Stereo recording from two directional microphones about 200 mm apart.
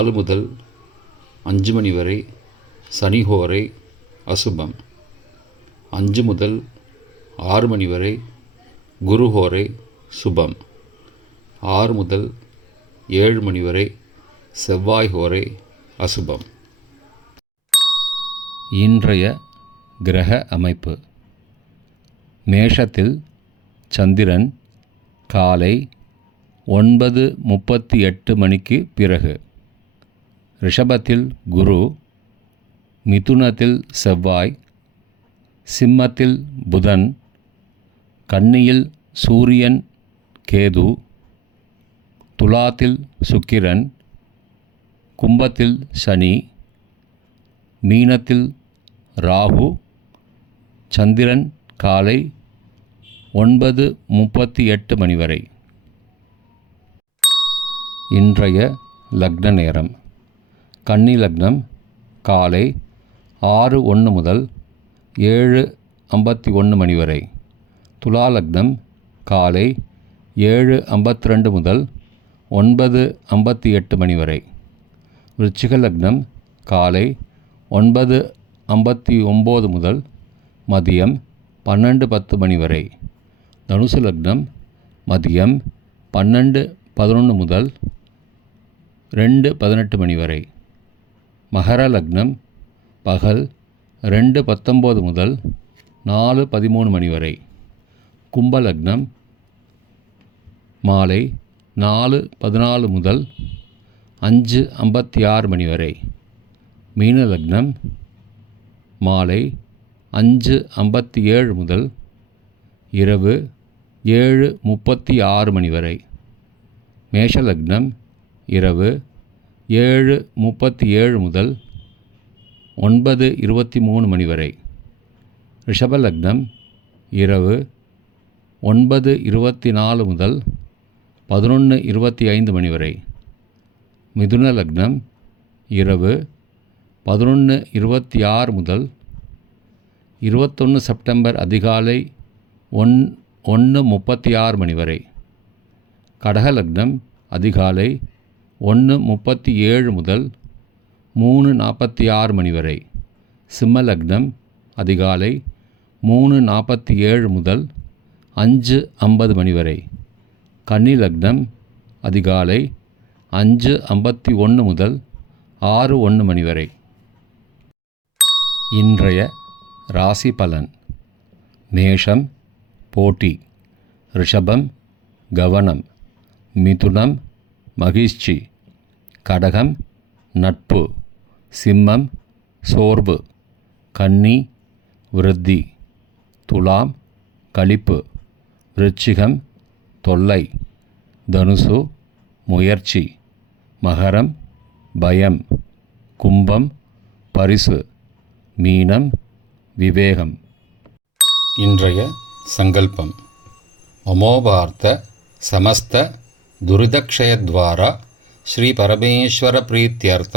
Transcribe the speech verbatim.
நாலு முதல் அஞ்சு மணி வரை சனிஹோரை அசுபம். அஞ்சு முதல் ஆறு மணி வரை குருஹோரை சுபம். ஆறு முதல் ஏழு மணி வரை செவ்வாய் ஹோரை அசுபம். இன்றைய கிரக அமைப்பு. மேஷத்தில் சந்திரன் காலை ஒன்பது முப்பத்தி எட்டு மணிக்கு பிறகு. ரிஷபத்தில் குரு, மிதுனத்தில் செவ்வாய், சிம்மத்தில் புதன், கன்னியில் சூரியன் கேது, துலாத்தில் சுக்கிரன், கும்பத்தில் சனி, மீனத்தில் ராகு. சந்திரன் காலை ஒன்பது முப்பத்தி எட்டு மணி வரை. இன்றைய லக்ன நேரம். கன்னி லக்னம் காலை ஆறு ஒன்று முதல் ஏழு ஐம்பத்தி ஒன்று மணி வரை. துலா லக்னம் காலை ஏழு ஐம்பத்தி ரெண்டு முதல் ஒன்பது ஐம்பத்தி எட்டு மணி வரை. விருச்சிக லக்னம் காலை ஒன்பது ஐம்பத்தி ஒம்பது முதல் மதியம் பன்னெண்டு பத்து மணி வரை. தனுசு லக்னம் மதியம் பன்னெண்டு பதினொன்று முதல் ரெண்டு பதினெட்டு மணி வரை. மகர லக்னம் பகல் ரெண்டு பத்தொம்போது முதல் நாலு பதிமூணு மணி வரை. கும்ப லக்னம் மாலை நாலு பதினாலு முதல் அஞ்சு ஐம்பத்தி ஆறு மணி வரை. மீன லக்னம் மாலை அஞ்சு ஐம்பத்தி ஏழு முதல் இரவு ஏழு முப்பத்தி ஆறு மணி வரை. மேஷ லக்னம் இரவு ஏழு முப்பத்தி ஏழு முதல் ஒன்பது இருபத்தி மூணு மணி வரை. ரிஷப லக்னம் இரவு ஒன்பது இருபத்தி நாலு முதல் பதினொன்று இருபத்தி ஐந்து மணி வரை. மிதுன லக்னம் இரவு பதினொன்று இருபத்தி ஆறு முதல் இருபத்தொன்று செப்டம்பர் அதிகாலை ஒன் ஒன்று முப்பத்தி ஆறு மணி வரை. கடக லக்னம் அதிகாலை ஒன்று முப்பத்தி ஏழு முதல் மூணு நாற்பத்தி ஆறு மணி வரை. சிம்ம லக்னம் அதிகாலை மூணு நாற்பத்தி ஏழு முதல் அஞ்சு ஐம்பது மணி வரை. கன்னி லக்னம் அதிகாலை அஞ்சு ஐம்பத்தி ஒன்று முதல் ஆறு ஒன்று மணி வரை. இன்றைய ராசி பலன். மேஷம் போட்டி, ரிஷபம் கவனம், மிதுனம் மகிழ்ச்சி, கடகம் நட்பு, சிம்மம் சோர்வு, கன்னி விருத்தி, துலாம் களிப்பு, விருச்சிகம் தொல்லை, தனுசு முயற்சி, மகரம் பயம், கும்பம் பரிசு, மீனம் விவேகம். இன்றைய சங்கல்பம். அமோபார்த்த சமஸ்த துரிதக்ஷயத்வாரா ஸ்ரீ பரமேஸ்வர பிரீத்யர்த்தம்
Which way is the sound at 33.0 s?
55° right (ahead or behind).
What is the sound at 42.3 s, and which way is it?
Speech, 55° right (ahead or behind).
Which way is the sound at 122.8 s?
45° right (ahead or behind).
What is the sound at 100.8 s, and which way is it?
Speech, 50° right (ahead or behind).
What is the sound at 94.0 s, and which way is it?
Speech, 50° right (ahead or behind).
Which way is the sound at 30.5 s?
55° right (ahead or behind).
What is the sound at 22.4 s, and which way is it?
Speech, 55° right (ahead or behind).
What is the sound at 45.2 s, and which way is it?
Speech, 50° right (ahead or behind).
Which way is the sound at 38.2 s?
55° right (ahead or behind).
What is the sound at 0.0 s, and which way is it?
Speech, 35° right (ahead or behind).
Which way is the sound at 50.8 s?
55° right (ahead or behind).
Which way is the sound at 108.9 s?
50° right (ahead or behind).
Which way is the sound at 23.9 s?
55° right (ahead or behind).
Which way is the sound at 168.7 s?
55° right (ahead or behind).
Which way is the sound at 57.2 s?
Centre (ahead or behind).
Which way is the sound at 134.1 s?
50° right (ahead or behind).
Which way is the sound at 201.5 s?
40° right (ahead or behind).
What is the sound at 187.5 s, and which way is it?
Speech, 55° right (ahead or behind).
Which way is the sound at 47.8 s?
55° right (ahead or behind).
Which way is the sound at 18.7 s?
55° right (ahead or behind).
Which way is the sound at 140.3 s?
50° right (ahead or behind).